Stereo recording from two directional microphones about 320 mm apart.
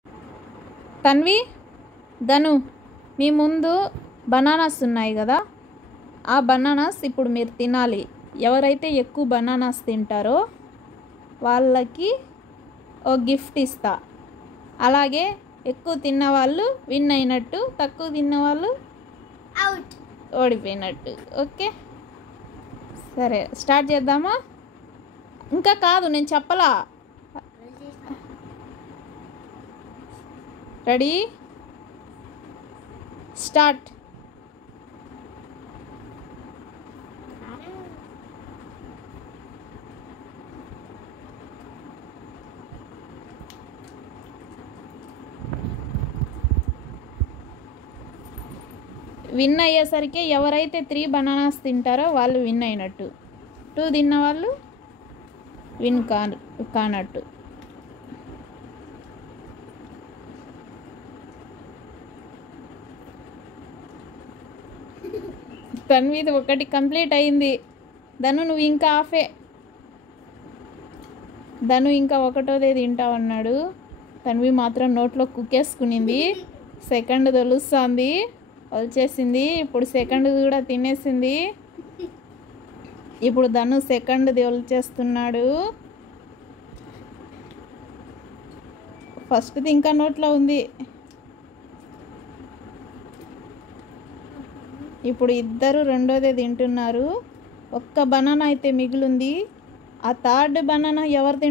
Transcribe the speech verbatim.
తన్వి, ధను, మీ ముందు బనానాస్ ఉన్నాయి కదా, ఆ బనానాస్ ఇప్పుడు మీరు తినాలి. ఎవరైతే ఎక్కువ బనానాస్ తింటారో వాళ్ళకి ఒక గిఫ్ట్ ఇస్తా. అలాగే ఎక్కువ తిన్న వాళ్ళు విన్ అయినట్టు, తక్కువ తిన్న వాళ్ళు అవుట్, ఓడిపోయినట్టు. ఓకే, సరే స్టార్ట్ చేద్దామా? ఇంకా కాదు, నేను చెప్పలా. Ready, start. విన్ అయ్యేసరికి ఎవరైతే త్రీ బనానాస్ తింటారో వాళ్ళు విన్ అయినట్టు, టూ తిన్న వాళ్ళు విన్ కా కానట్టు. తన్విది ఒకటి కంప్లీట్ అయింది. ధను నువ్వు ఇంకా ఆఫే. ధను ఇంకా ఒకటోదే తింటావు అన్నాడు. తన్వి మాత్రం నోట్లో కుక్కేసుకునింది. సెకండ్ తొలుస్తుంది, వచ్చేసింది. ఇప్పుడు సెకండ్ కూడా తినేసింది. ఇప్పుడు ధను సెకండ్ది వచ్చేస్తున్నాడు. ఫస్ట్ది ఇంకా నోట్లో ఉంది. ఇప్పుడు ఇద్దరు రెండోదే తింటున్నారు. ఒక్క బనానా అయితే మిగిలింది. ఆ థర్డ్ బనానా ఎవరు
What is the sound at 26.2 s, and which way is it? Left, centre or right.
A woman's voice, left.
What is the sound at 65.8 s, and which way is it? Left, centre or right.
A woman's voice, left.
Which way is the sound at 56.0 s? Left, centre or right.
Left.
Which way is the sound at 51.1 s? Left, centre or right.
Left.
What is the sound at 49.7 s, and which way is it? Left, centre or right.
A woman's voice, left.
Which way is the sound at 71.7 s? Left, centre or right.
Left.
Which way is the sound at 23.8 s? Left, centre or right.
Centre.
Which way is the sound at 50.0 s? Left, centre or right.
Centre.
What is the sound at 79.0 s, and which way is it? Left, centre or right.
A woman's voice, left.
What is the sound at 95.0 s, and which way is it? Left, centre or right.
A woman's voice, left.